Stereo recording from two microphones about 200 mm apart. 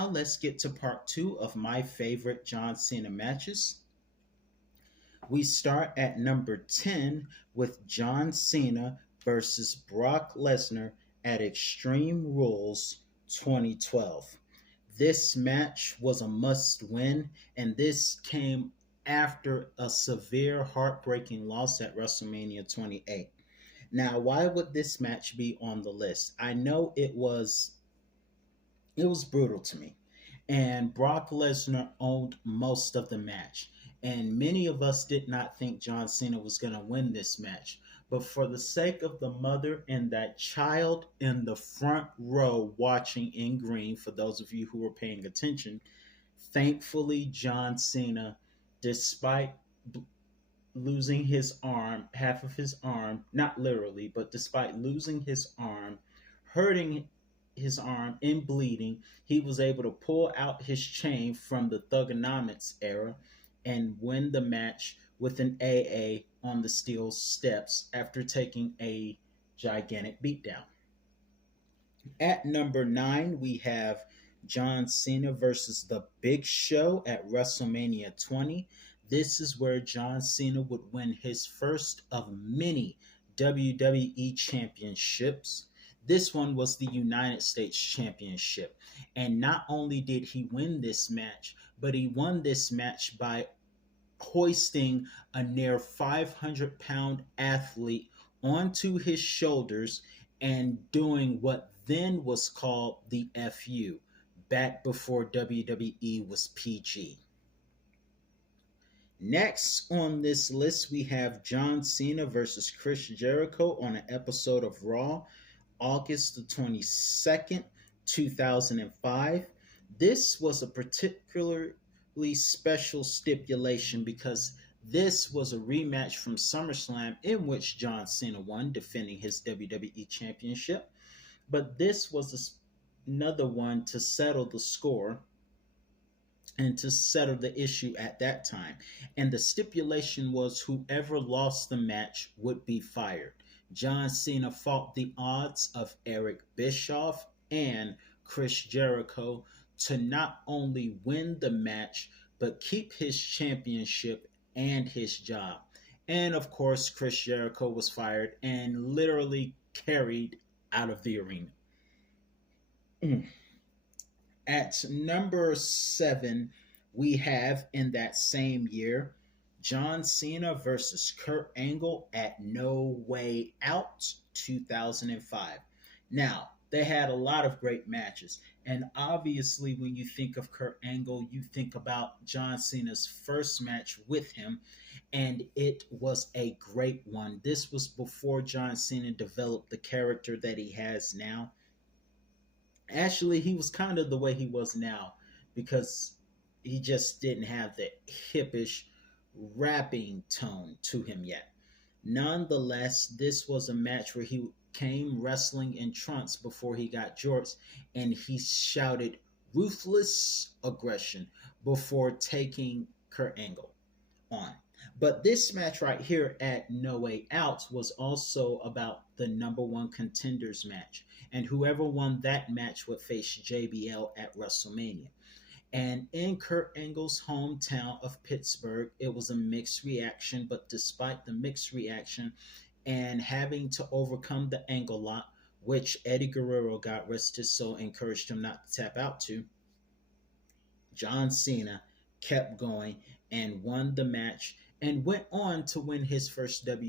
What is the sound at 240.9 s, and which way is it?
Speech, 40° left (ahead or behind).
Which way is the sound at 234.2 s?
45° left (ahead or behind).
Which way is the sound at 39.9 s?
40° left (ahead or behind).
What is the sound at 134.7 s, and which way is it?
Speech, 45° left (ahead or behind).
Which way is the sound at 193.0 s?
45° left (ahead or behind).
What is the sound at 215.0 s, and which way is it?
Speech, 60° left (ahead or behind).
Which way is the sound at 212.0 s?
45° left (ahead or behind).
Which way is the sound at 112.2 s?
45° left (ahead or behind).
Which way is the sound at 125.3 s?
55° left (ahead or behind).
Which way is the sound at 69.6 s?
40° left (ahead or behind).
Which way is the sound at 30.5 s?
40° left (ahead or behind).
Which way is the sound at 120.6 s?
45° left (ahead or behind).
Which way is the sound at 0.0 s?
45° left (ahead or behind).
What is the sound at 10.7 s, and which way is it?
Speech, 45° left (ahead or behind).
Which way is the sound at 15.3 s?
50° left (ahead or behind).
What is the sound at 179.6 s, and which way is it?
Speech, 45° left (ahead or behind).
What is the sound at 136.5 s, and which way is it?
Speech, 50° left (ahead or behind).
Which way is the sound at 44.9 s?
45° left (ahead or behind).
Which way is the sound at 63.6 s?
55° left (ahead or behind).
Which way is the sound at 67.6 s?
50° left (ahead or behind).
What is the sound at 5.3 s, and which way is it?
Speech, 45° left (ahead or behind).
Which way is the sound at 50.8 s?
55° left (ahead or behind).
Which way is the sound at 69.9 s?
55° left (ahead or behind).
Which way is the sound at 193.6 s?
50° left (ahead or behind).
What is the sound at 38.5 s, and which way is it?
Speech, 55° left (ahead or behind).